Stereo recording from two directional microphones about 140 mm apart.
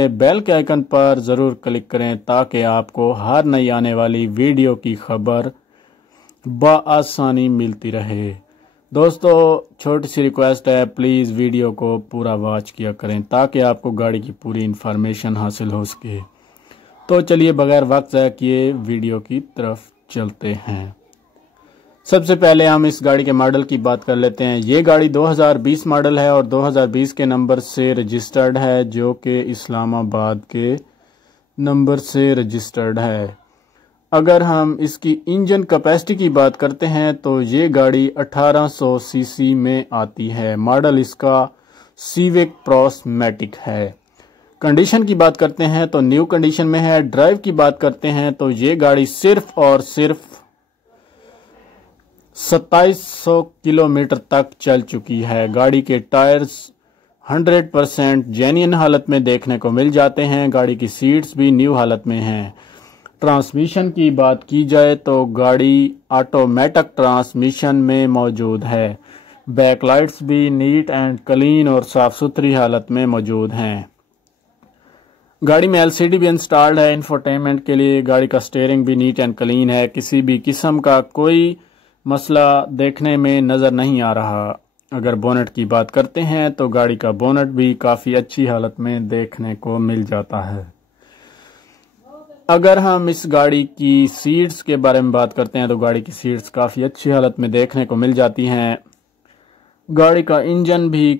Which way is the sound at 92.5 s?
35° left (ahead or behind).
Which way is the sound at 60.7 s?
35° left (ahead or behind).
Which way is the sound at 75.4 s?
40° left (ahead or behind).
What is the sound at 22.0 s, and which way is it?
A man's voice, 35° left (ahead or behind).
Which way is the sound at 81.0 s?
35° left (ahead or behind).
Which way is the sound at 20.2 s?
40° left (ahead or behind).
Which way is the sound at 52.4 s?
35° left (ahead or behind).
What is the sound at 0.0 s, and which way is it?
Speech, 35° left (ahead or behind).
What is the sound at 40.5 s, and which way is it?
Speech, 30° left (ahead or behind).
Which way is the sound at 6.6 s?
35° left (ahead or behind).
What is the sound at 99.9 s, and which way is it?
A man's voice, 45° left (ahead or behind).